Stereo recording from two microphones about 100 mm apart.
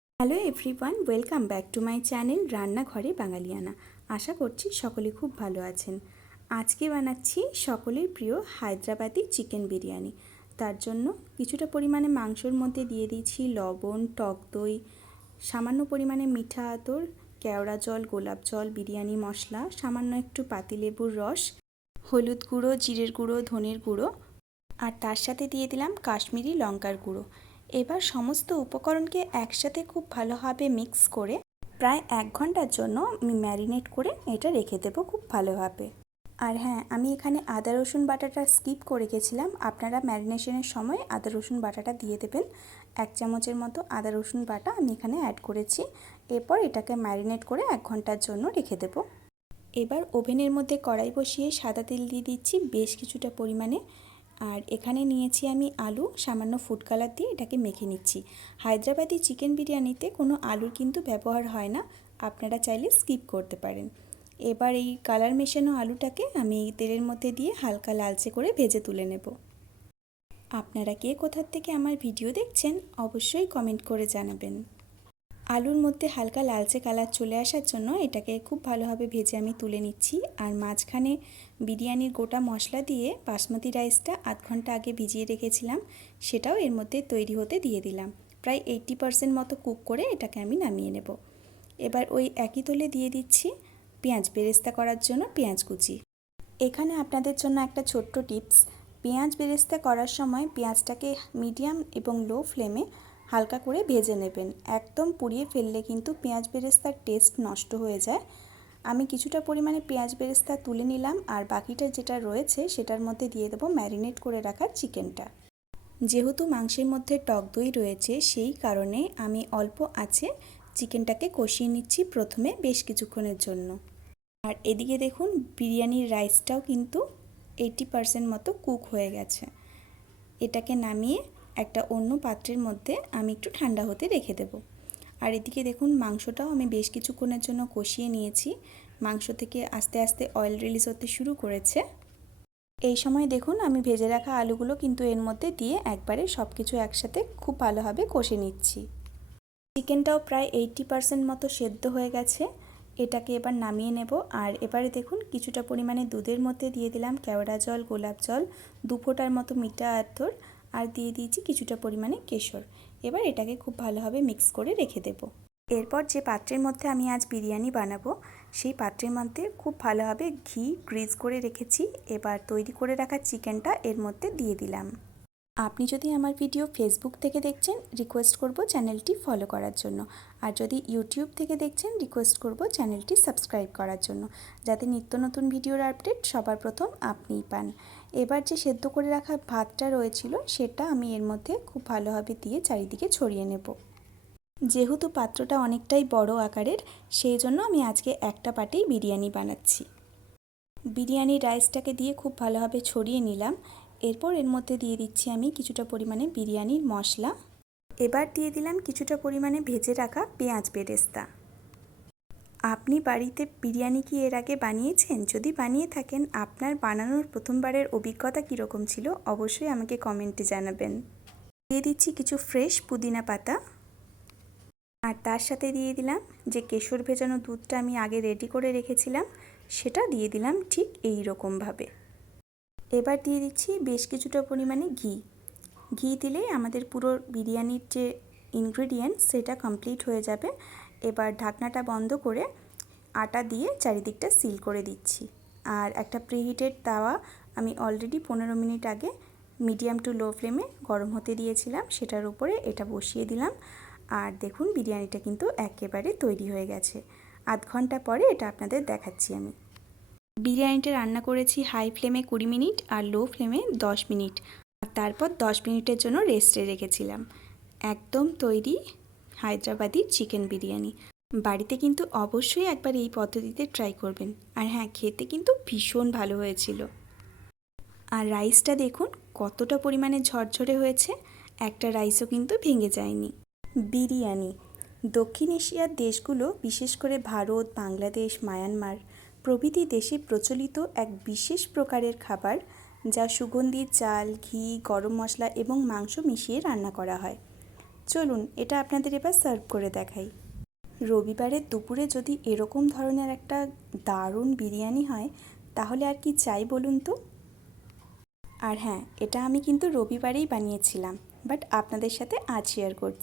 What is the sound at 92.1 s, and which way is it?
A woman's voice, 90° right.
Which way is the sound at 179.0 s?
40° right (ahead or behind).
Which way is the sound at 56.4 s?
45° right (ahead or behind).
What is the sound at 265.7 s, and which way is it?
A woman's voice, 20° right (ahead or behind).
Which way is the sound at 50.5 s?
60° right (ahead or behind).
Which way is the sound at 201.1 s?
65° right (ahead or behind).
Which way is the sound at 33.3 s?
25° right (ahead or behind).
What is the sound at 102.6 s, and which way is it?
A woman's voice, 50° right (ahead or behind).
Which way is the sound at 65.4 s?
75° right (ahead or behind).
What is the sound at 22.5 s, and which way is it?
Speech, 15° right (ahead or behind).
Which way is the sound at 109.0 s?
35° right (ahead or behind).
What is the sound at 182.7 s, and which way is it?
A woman's voice, 40° right (ahead or behind).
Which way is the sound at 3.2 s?
20° right (ahead or behind).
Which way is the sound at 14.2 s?
20° right (ahead or behind).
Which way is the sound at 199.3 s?
90° right.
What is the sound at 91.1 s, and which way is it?
Speech, 80° right.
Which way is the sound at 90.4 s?
90° right.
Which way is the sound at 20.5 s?
30° right (ahead or behind).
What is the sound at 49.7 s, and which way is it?
A woman's voice, 90° right.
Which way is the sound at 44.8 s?
35° right (ahead or behind).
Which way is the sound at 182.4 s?
25° right (ahead or behind).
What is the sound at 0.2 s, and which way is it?
A woman's voice, 30° right (ahead or behind).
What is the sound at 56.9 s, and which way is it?
A woman's voice, 90° right.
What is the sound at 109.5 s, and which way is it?
A woman's voice, 50° right (ahead or behind).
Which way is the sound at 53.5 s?
65° right (ahead or behind).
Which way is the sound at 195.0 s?
55° right (ahead or behind).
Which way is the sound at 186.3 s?
30° right (ahead or behind).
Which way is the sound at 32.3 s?
20° right (ahead or behind).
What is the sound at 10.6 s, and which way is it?
A woman's voice, 25° right (ahead or behind).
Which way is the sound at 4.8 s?
20° right (ahead or behind).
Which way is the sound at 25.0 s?
20° right (ahead or behind).